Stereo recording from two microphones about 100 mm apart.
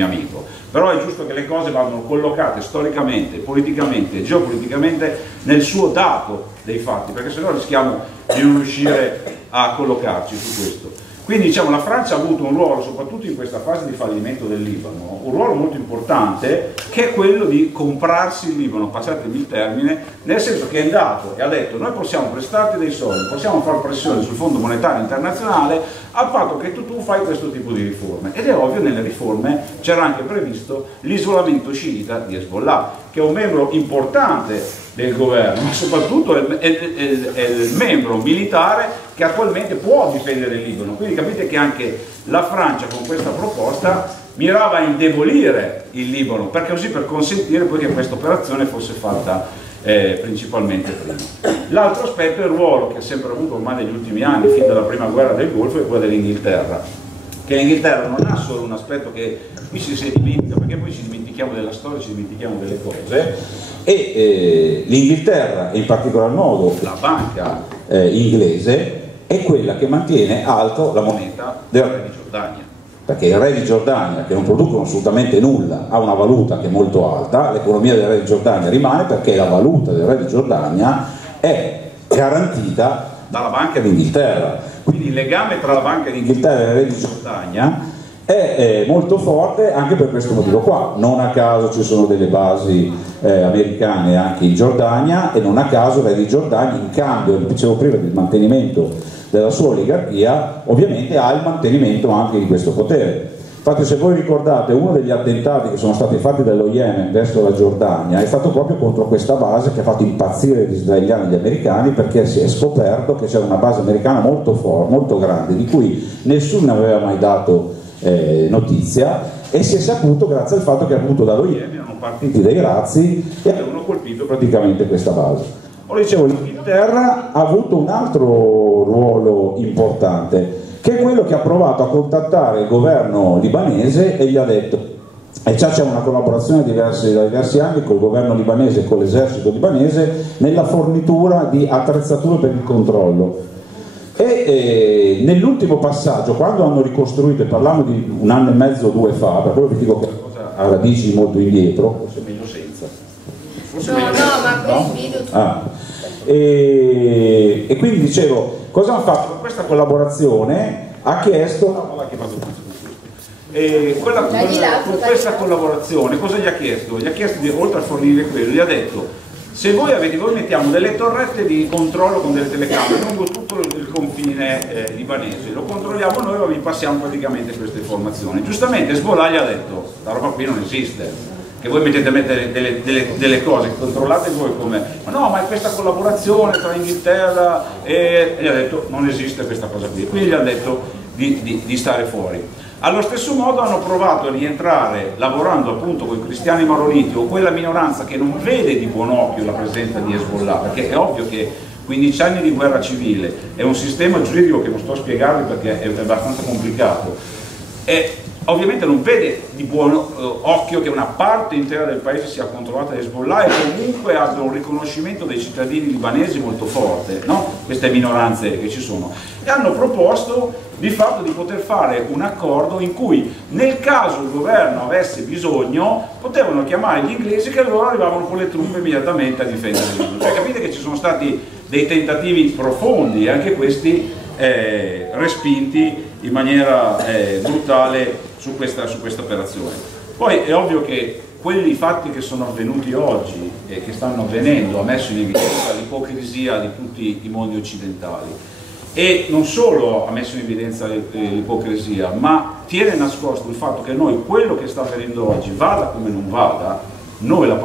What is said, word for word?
amico, però è giusto che le cose vadano collocate storicamente, politicamente e geopoliticamente nel suo dato dei fatti, perché sennò rischiamo di non riuscire a collocarci su questo. Quindi diciamo la Francia ha avuto un ruolo, soprattutto in questa fase di fallimento del Libano, un ruolo molto importante, che è quello di comprarsi il Libano, passatemi il termine, nel senso che è andato e ha detto: noi possiamo prestarti dei soldi, possiamo fare pressione sul Fondo Monetario Internazionale al fatto che tu, tu fai questo tipo di riforme. Ed è ovvio, nelle riforme c'era anche previsto l'isolamento sciita di Hezbollah, che è un membro importante del governo, ma soprattutto è, è, è, è il membro militare che attualmente può difendere il Libano. Quindi capite che anche la Francia con questa proposta mirava a indebolire il Libano, perché così per consentire poi che questa operazione fosse fatta eh, principalmente prima. L'altro aspetto è il ruolo che ha sempre avuto ormai negli ultimi anni, fin dalla prima guerra del Golfo, è quello dell'Inghilterra, che l'Inghilterra non ha solo un aspetto che qui si, si dimentica, perché poi ci dimentichiamo della storia, ci dimentichiamo delle cose, e eh, l'Inghilterra, e in particolar modo la banca eh, inglese, è quella che mantiene alto la moneta del re di Giordania, perché il re di Giordania, che non producono assolutamente nulla, ha una valuta che è molto alta, l'economia del re di Giordania rimane perché la valuta del re di Giordania è garantita dalla Banca d'Inghilterra. Quindi il legame tra la Banca d'Inghilterra e il re di Giordania è eh, molto forte anche per questo motivo qua. Non a caso ci sono delle basi eh, americane anche in Giordania, e non a caso il re di Giordania, in cambio, dicevo prima, del mantenimento della sua oligarchia, ovviamente ha il mantenimento anche di questo potere. Infatti, se voi ricordate, uno degli attentati che sono stati fatti dallo Yemen verso la Giordania è stato proprio contro questa base, che ha fatto impazzire gli israeliani e gli americani, perché si è scoperto che c'era una base americana molto forte, molto grande, di cui nessuno aveva mai dato eh, notizia, e si è saputo grazie al fatto che appunto dallo Yemen erano partiti dei razzi e avevano colpito praticamente questa base. Ora dicevo, l'Inghilterra ha avuto un altro ruolo importante, che è quello che ha provato a contattare il governo libanese e gli ha detto, e già c'è una collaborazione diversi, da diversi anni con il governo libanese e con l'esercito libanese nella fornitura di attrezzature per il controllo. E eh, nell'ultimo passaggio, quando hanno ricostruito, e parliamo di un anno e mezzo o due fa, per quello vi dico che la cosa ha radici molto indietro, forse meglio senza. Forse no, meglio no, senza. ma no? quel video... Ah. E, e quindi dicevo, cosa hanno fatto? Con questa collaborazione ha chiesto no, che vado e quella, con, con questa collaborazione cosa gli ha chiesto? Gli ha chiesto di, oltre a fornire quello, gli ha detto: se voi avete, voi mettiamo delle torrette di controllo con delle telecamere lungo tutto il confine eh, libanese, lo controlliamo noi, ma vi passiamo praticamente queste informazioni. Giustamente Hezbollah gli ha detto: la roba qui non esiste, che voi mettete a mettere delle, delle, delle cose, controllate voi come, ma no, ma è questa collaborazione tra Inghilterra e, e gli ha detto non esiste questa cosa qui, quindi gli ha detto di, di, di stare fuori. Allo stesso modo hanno provato a rientrare lavorando appunto con i cristiani maroniti o quella minoranza che non vede di buon occhio la presenza di Hezbollah, perché è ovvio che quindici anni di guerra civile è un sistema giuridico che non sto a spiegarvi perché è abbastanza complicato, e ovviamente non vede di buon occhio che una parte intera del paese sia controllata da Hezbollah e comunque abbia un riconoscimento dei cittadini libanesi molto forte, no? Queste minoranze che ci sono, e hanno proposto di fatto di poter fare un accordo in cui, nel caso il governo avesse bisogno, potevano chiamare gli inglesi, che loro arrivavano con le truppe immediatamente a difendere il Libano. Cioè, capite che ci sono stati dei tentativi profondi, anche questi eh, respinti in maniera eh, brutale su questa, su questa operazione. Poi è ovvio che quelli fatti che sono avvenuti oggi e che stanno avvenendo ha messo in evidenza l'ipocrisia di tutti i mondi occidentali, e non solo ha messo in evidenza l'ipocrisia, ma tiene nascosto il fatto che noi quello che sta avvenendo oggi, vada come non vada, noi la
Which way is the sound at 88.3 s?
30° left (ahead or behind).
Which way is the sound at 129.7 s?
35° left (ahead or behind).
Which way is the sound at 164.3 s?
35° right (ahead or behind).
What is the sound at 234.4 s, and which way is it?
A man's voice, centre (ahead or behind).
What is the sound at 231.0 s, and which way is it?
A man's voice, centre (ahead or behind).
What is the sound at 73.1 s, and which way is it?
A man's voice, 30° left (ahead or behind).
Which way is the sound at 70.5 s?
30° left (ahead or behind).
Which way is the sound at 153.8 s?
10° left (ahead or behind).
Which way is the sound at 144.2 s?
35° left (ahead or behind).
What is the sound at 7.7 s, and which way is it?
A man's voice, 15° left (ahead or behind).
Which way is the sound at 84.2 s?
35° left (ahead or behind).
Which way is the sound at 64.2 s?
30° left (ahead or behind).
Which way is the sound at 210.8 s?
Centre (ahead or behind).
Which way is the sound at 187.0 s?
Centre (ahead or behind).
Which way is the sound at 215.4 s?
Centre (ahead or behind).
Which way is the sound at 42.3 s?
10° left (ahead or behind).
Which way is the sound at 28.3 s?
15° left (ahead or behind).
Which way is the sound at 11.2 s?
15° left (ahead or behind).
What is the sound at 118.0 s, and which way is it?
A man's voice, 35° left (ahead or behind).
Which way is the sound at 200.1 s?
Centre (ahead or behind).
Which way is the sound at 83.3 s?
15° left (ahead or behind).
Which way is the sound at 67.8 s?
30° left (ahead or behind).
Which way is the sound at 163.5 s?
15° left (ahead or behind).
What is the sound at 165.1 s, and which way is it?
A man's voice, 15° left (ahead or behind).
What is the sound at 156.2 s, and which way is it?
A man's voice, 30° left (ahead or behind).